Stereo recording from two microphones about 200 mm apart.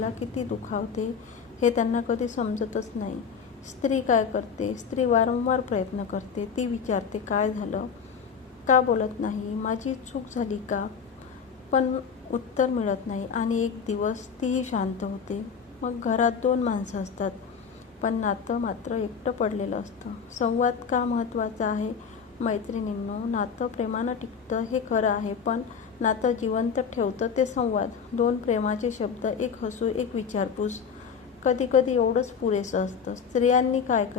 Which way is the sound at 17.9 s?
40° left (ahead or behind).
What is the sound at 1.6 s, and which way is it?
A woman's voice, 40° left (ahead or behind).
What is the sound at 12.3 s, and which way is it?
A woman's voice, 35° left (ahead or behind).